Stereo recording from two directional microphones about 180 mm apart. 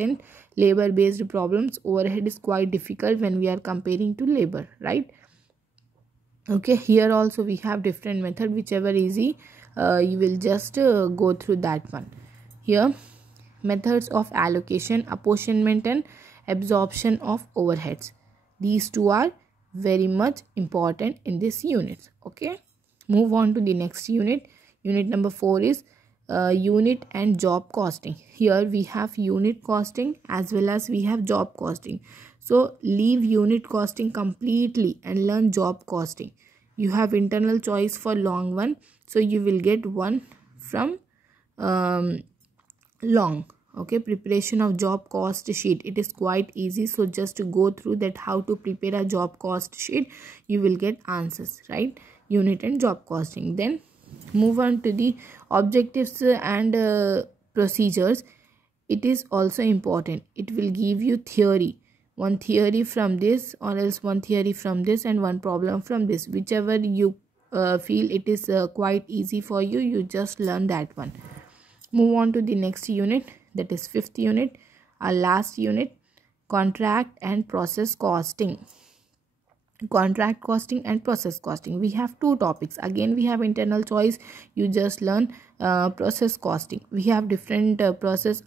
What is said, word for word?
in labor based problems, overhead is quite difficult when we are comparing to labor, right? Okay, here also we have different method, whichever easy uh, you will just uh, go through that one. Here methods of allocation, apportionment and absorption of overheads, these two are very much important in this unit. Okay, move on to the next unit. Unit number four is uh, unit and job costing. Here we have unit costing as well as we have job costing. So leave unit costing completely and learn job costing. You have internal choice for long one, so you will get one from um, long. Okay, preparation of job cost sheet, it is quite easy, so just to go through that how to prepare a job cost sheet, you will get answers, right? Unit and job costing. Then move on to the objectives and uh, procedures. It is also important. It will give you theory, one theory from this or else one theory from this and one problem from this, whichever you uh, feel it is uh, quite easy for you, you just learn that one. Move on to the next unit, that is fifth unit, our last unit, contract and process costing. Contract costing and process costing, we have two topics. Again we have internal choice, you just learn uh, process costing. We have different uh, process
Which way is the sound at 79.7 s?
10° right (ahead or behind).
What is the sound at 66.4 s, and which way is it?
Speech, 15° right (ahead or behind).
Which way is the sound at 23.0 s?
15° right (ahead or behind).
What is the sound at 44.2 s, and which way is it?
Speech, 15° right (ahead or behind).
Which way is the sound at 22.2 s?
15° right (ahead or behind).